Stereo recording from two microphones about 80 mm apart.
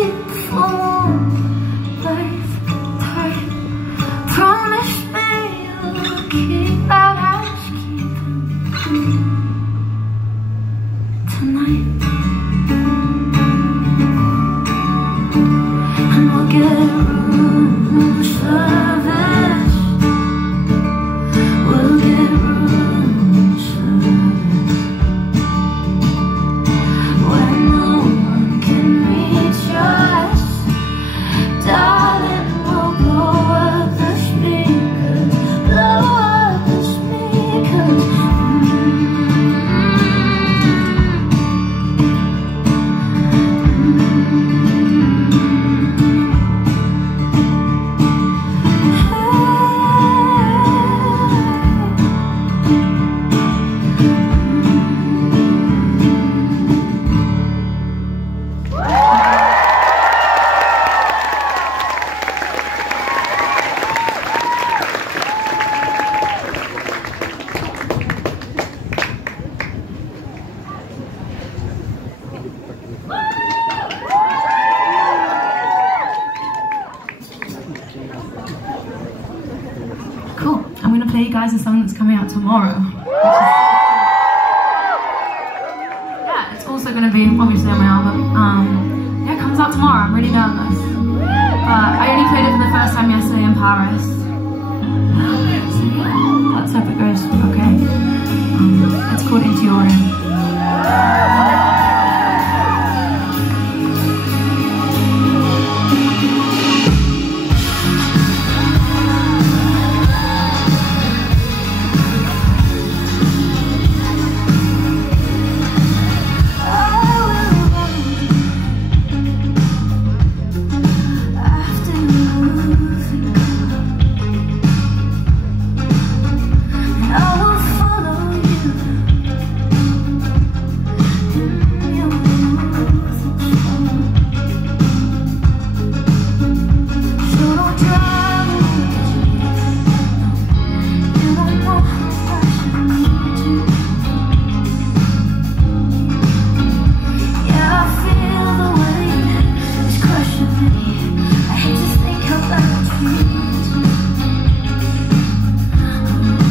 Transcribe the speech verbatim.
Cool. I'm going to play you guys a song that's coming out tomorrow. Yeah, it's also going to be obviously on my album. Um, yeah, it comes out tomorrow. I'm really nervous. But I only played it for the first time yesterday in Paris. So yeah, let's hope it goes okay. Um, it's called Into Your Room.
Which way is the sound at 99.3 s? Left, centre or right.
Left.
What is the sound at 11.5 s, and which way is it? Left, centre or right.
Music, left.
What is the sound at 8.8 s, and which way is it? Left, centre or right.
Music, left.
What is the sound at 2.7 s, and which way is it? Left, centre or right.
Music, left.